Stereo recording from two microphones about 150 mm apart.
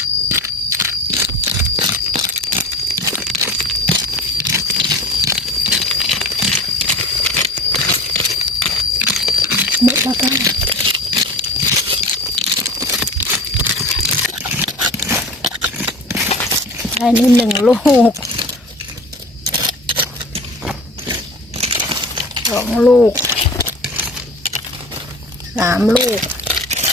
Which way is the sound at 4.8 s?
30° right (ahead or behind).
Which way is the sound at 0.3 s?
15° right (ahead or behind).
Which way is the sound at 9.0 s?
10° right (ahead or behind).